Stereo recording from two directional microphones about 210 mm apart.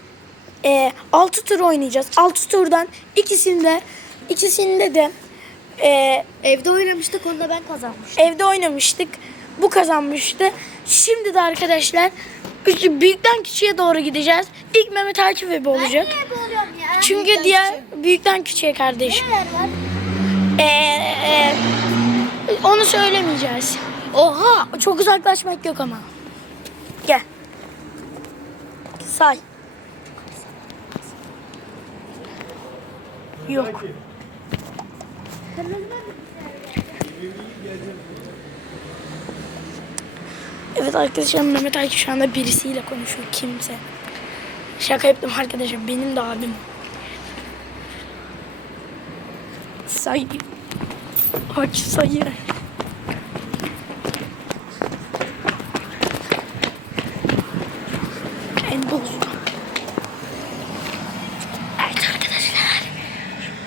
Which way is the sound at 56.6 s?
55° right (ahead or behind).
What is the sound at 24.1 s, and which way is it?
Speech, 30° right (ahead or behind).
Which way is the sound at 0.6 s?
Centre (ahead or behind).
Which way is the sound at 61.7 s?
Centre (ahead or behind).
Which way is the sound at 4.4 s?
15° left (ahead or behind).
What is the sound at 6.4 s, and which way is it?
A woman's voice, 40° left (ahead or behind).